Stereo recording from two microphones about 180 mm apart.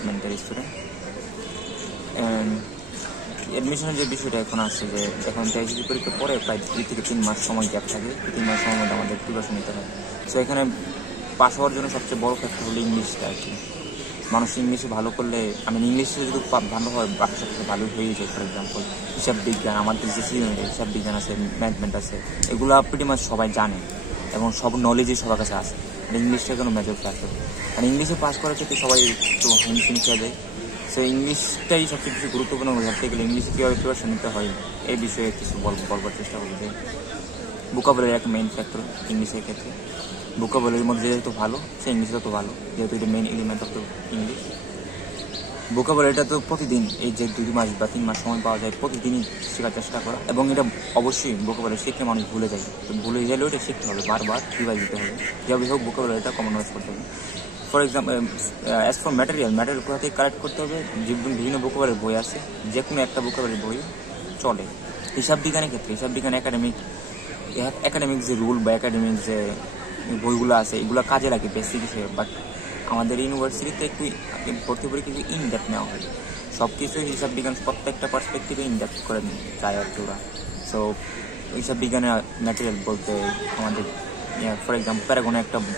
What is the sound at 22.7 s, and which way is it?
Speech, 15° left (ahead or behind).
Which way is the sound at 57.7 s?
15° left (ahead or behind).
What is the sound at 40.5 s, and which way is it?
A man's voice, 20° left (ahead or behind).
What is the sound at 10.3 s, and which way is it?
Speech, 20° left (ahead or behind).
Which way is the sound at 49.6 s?
15° left (ahead or behind).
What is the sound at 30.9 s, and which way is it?
Speech, 15° left (ahead or behind).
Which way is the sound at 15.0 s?
20° left (ahead or behind).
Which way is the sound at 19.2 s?
20° left (ahead or behind).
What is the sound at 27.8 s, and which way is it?
Speech, 15° left (ahead or behind).